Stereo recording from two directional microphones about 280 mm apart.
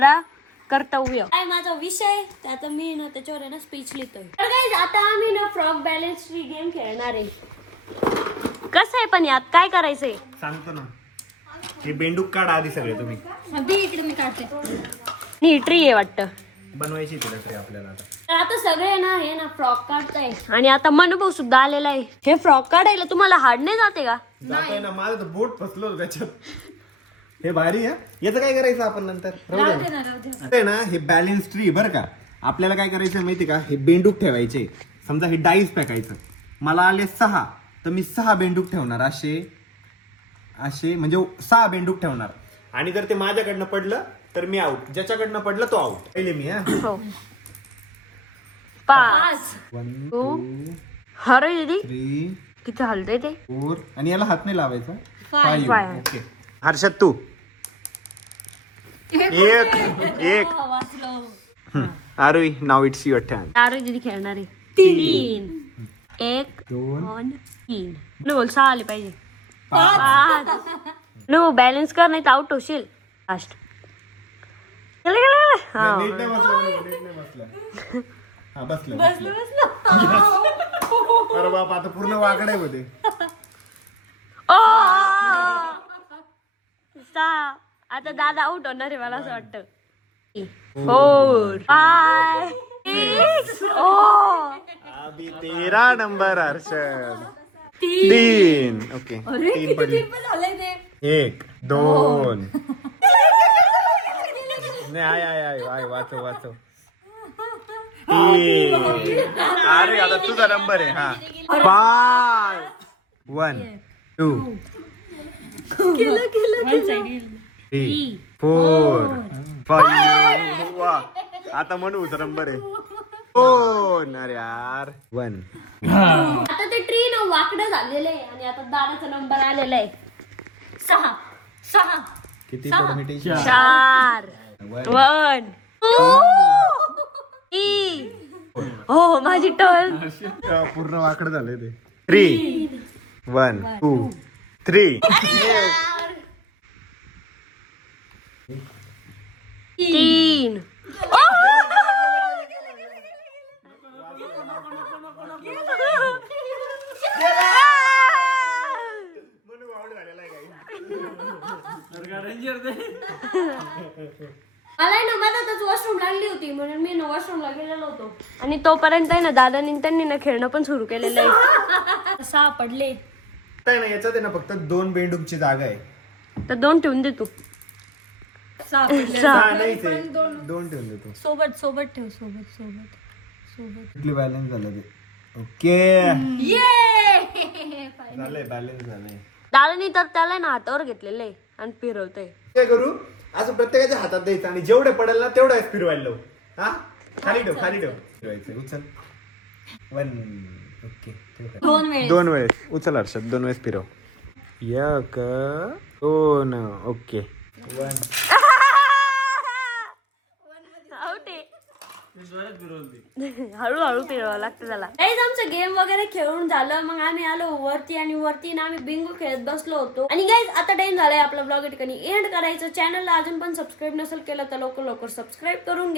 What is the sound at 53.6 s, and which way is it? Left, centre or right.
Speech, centre.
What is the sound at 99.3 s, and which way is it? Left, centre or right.
A woman's voice, centre.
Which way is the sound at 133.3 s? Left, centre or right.
Centre.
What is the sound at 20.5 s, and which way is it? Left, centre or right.
Speech, centre.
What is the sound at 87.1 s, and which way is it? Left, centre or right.
A woman's voice, centre.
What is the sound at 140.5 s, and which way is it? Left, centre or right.
A child's voice, right.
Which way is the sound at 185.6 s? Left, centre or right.
Left.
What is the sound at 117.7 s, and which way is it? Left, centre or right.
Speech, centre.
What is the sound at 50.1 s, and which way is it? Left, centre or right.
A woman's voice, centre.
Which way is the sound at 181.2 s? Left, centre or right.
Right.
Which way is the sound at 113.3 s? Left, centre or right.
Centre.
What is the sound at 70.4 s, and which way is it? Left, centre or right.
Speech, right.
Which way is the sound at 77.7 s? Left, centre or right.
Centre.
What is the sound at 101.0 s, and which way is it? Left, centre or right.
Speech, centre.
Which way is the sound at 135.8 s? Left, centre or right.
Centre.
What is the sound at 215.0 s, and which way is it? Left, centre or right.
A woman's voice, centre.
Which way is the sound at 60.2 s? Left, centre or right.
Centre.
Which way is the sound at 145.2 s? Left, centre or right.
Right.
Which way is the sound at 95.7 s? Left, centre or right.
Centre.